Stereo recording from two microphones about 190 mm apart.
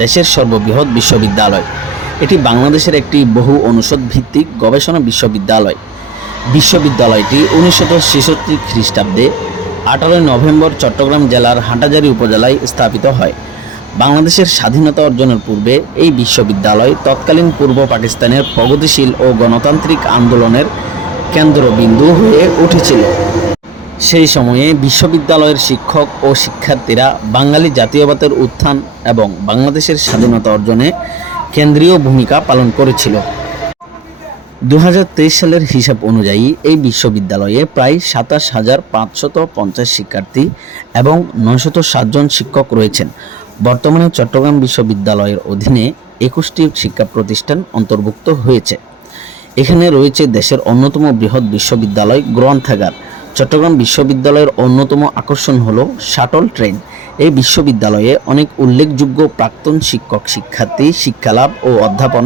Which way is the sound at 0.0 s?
40° right (ahead or behind).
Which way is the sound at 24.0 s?
35° right (ahead or behind).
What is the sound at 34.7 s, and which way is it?
Speech, 40° right (ahead or behind).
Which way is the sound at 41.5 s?
35° right (ahead or behind).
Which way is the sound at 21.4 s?
45° right (ahead or behind).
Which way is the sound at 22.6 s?
40° right (ahead or behind).